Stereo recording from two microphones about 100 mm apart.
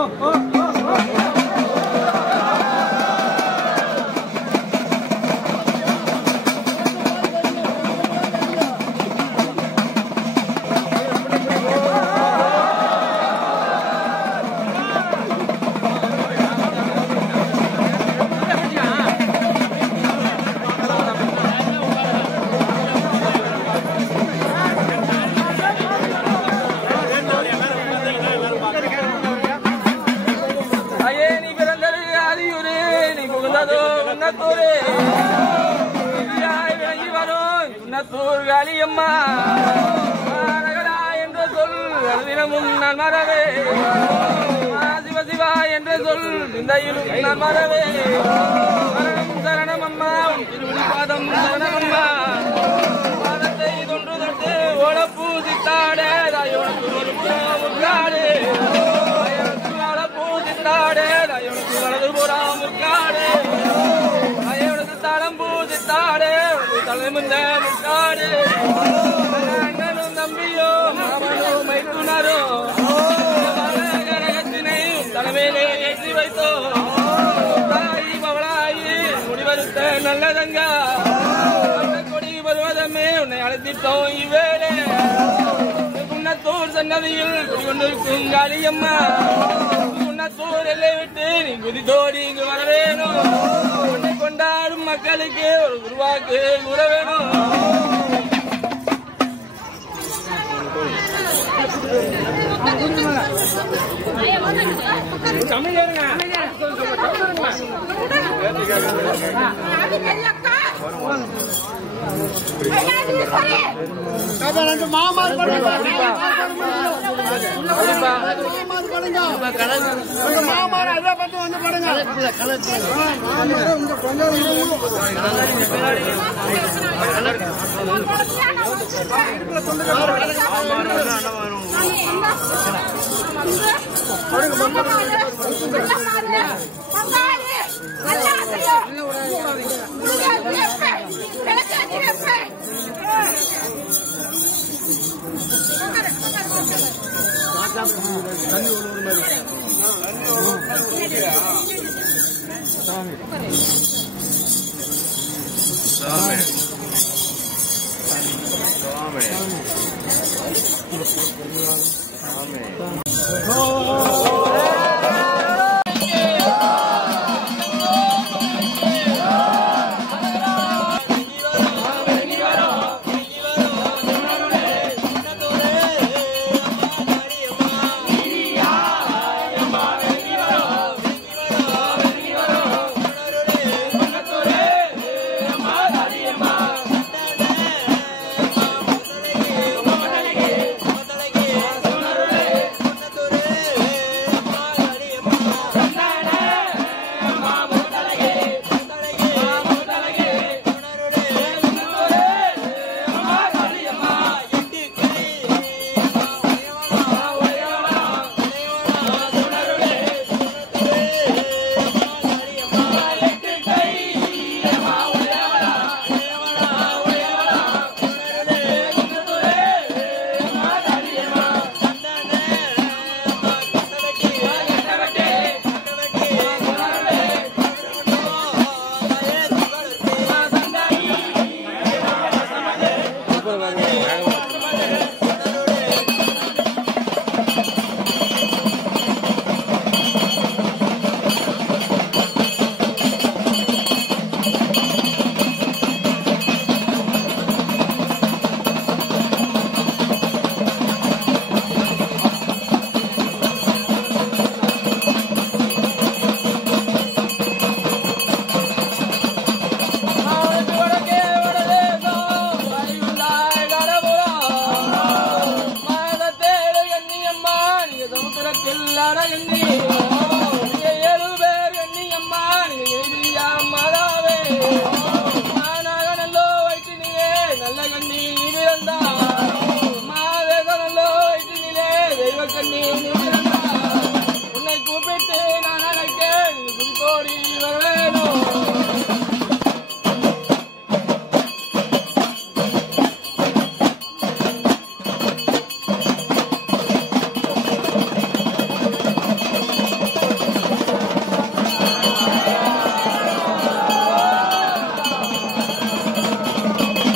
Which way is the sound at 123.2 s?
40° left (ahead or behind).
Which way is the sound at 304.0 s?
40° right (ahead or behind).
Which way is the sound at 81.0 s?
30° right (ahead or behind).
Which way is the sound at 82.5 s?
20° right (ahead or behind).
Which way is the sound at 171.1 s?
45° right (ahead or behind).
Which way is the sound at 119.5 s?
Centre (ahead or behind).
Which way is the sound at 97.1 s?
20° right (ahead or behind).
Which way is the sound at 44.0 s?
20° right (ahead or behind).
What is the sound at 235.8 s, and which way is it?
Music, 35° right (ahead or behind).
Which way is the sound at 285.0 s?
15° left (ahead or behind).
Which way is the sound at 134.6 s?
20° right (ahead or behind).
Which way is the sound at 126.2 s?
10° right (ahead or behind).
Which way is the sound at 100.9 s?
50° right (ahead or behind).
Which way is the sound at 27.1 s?
55° left (ahead or behind).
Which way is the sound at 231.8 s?
35° right (ahead or behind).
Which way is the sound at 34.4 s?
20° left (ahead or behind).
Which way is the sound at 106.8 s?
35° right (ahead or behind).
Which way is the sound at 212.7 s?
60° right (ahead or behind).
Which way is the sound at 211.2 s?
55° right (ahead or behind).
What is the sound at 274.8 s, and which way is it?
Music, 35° right (ahead or behind).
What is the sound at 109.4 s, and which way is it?
Speech, 35° right (ahead or behind).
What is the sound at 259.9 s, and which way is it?
Music, 40° right (ahead or behind).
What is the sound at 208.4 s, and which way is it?
Music, 60° right (ahead or behind).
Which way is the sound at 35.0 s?
15° right (ahead or behind).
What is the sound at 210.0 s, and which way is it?
Music, 70° right (ahead or behind).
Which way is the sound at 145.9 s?
20° right (ahead or behind).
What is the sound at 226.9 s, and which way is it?
Music, 50° right (ahead or behind).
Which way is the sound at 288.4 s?
35° right (ahead or behind).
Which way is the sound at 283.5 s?
30° right (ahead or behind).